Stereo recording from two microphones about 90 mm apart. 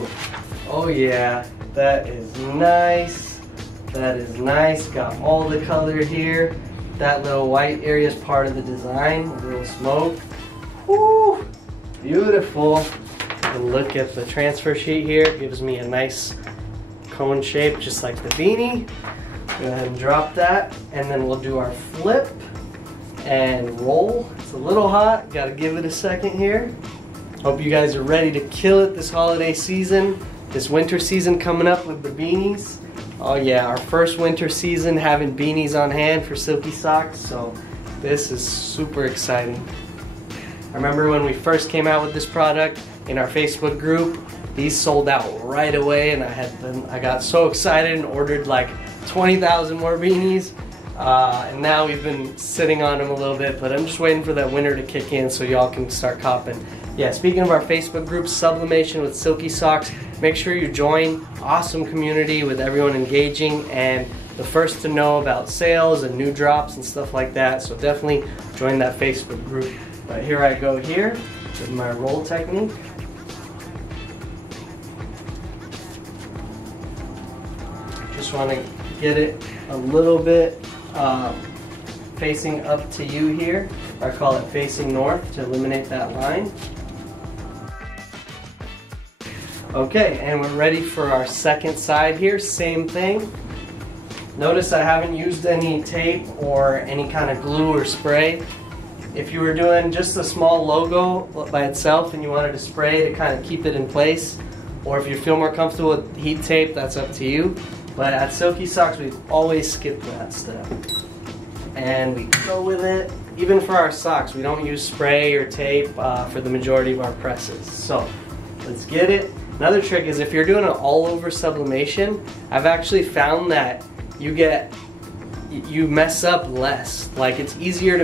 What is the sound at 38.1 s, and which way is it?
Speech, 10° right (ahead or behind).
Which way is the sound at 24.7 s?
15° right (ahead or behind).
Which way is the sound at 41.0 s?
10° right (ahead or behind).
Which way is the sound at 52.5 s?
5° right (ahead or behind).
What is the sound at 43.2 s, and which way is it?
Speech, 5° right (ahead or behind).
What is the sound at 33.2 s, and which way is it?
Speech, 15° right (ahead or behind).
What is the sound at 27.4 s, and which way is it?
Speech, 15° right (ahead or behind).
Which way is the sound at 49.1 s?
15° right (ahead or behind).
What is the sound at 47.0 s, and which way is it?
Speech, 10° right (ahead or behind).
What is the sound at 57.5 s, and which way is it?
Speech, 10° right (ahead or behind).